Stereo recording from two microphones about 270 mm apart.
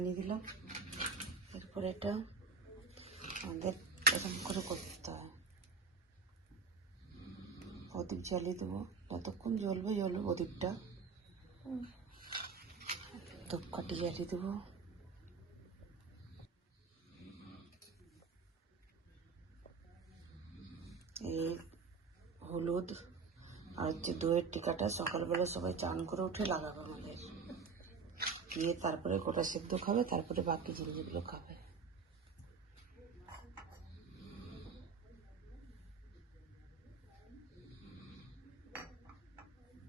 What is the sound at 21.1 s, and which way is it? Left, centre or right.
Speech, right.